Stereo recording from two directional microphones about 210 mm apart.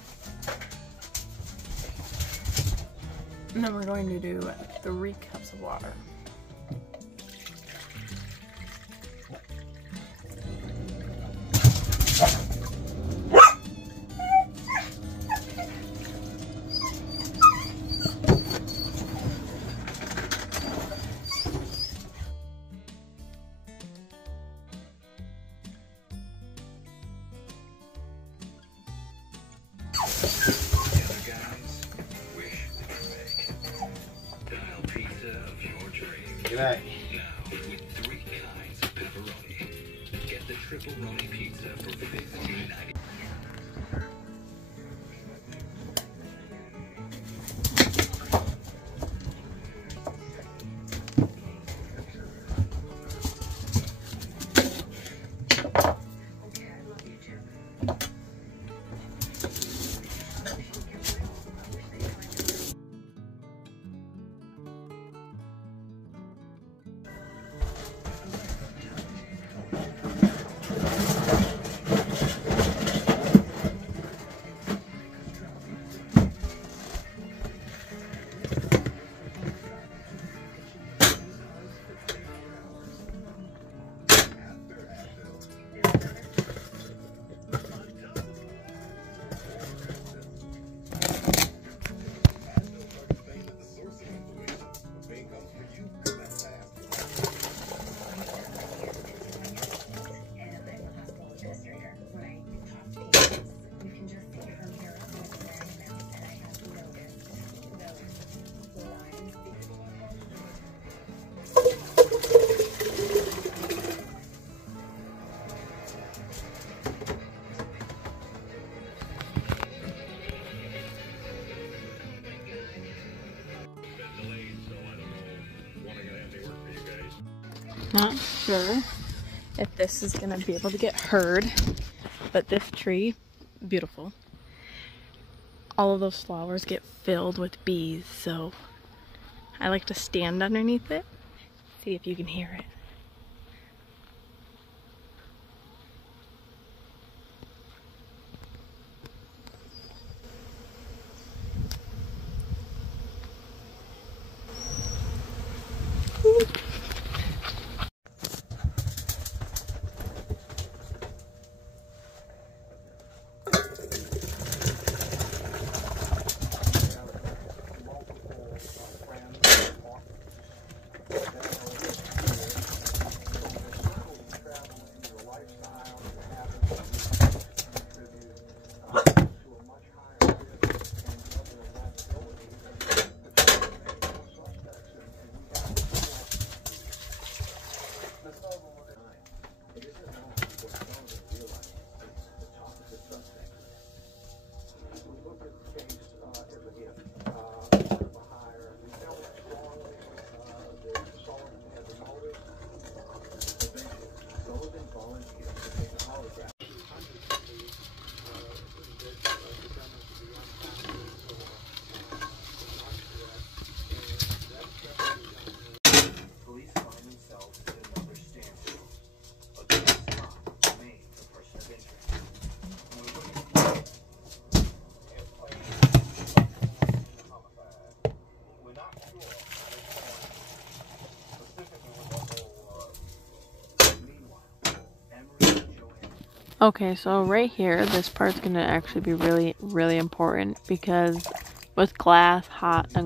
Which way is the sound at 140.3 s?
Centre (ahead or behind).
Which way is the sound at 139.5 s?
10° right (ahead or behind).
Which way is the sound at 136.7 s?
5° right (ahead or behind).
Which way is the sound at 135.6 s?
15° right (ahead or behind).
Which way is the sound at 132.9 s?
Centre (ahead or behind).